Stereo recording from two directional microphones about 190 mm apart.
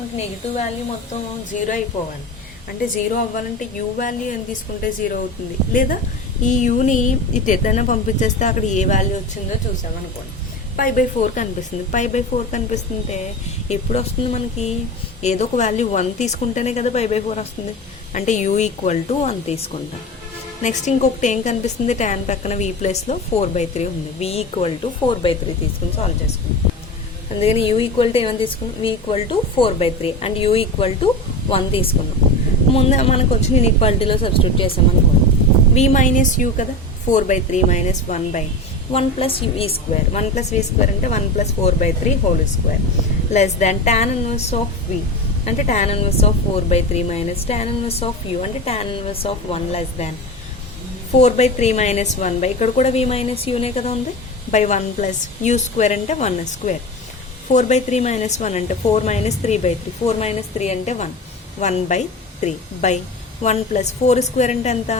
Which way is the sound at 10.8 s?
45° left (ahead or behind).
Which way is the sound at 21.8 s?
40° left (ahead or behind).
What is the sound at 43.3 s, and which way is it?
Speech, 35° left (ahead or behind).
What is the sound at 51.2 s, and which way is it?
Speech, 35° left (ahead or behind).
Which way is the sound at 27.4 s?
30° left (ahead or behind).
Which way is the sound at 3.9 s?
40° left (ahead or behind).